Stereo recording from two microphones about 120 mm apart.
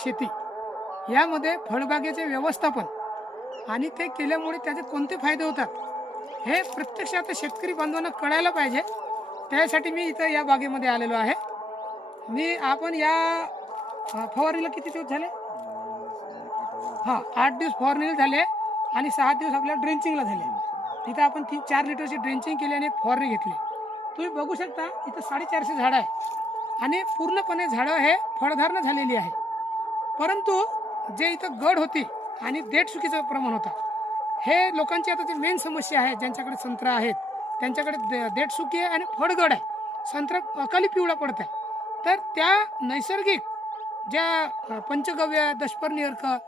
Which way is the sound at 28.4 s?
15° left (ahead or behind).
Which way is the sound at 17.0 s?
Centre (ahead or behind).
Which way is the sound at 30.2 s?
10° left (ahead or behind).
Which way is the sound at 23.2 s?
5° left (ahead or behind).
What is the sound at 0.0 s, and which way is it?
A woman's voice, 5° left (ahead or behind).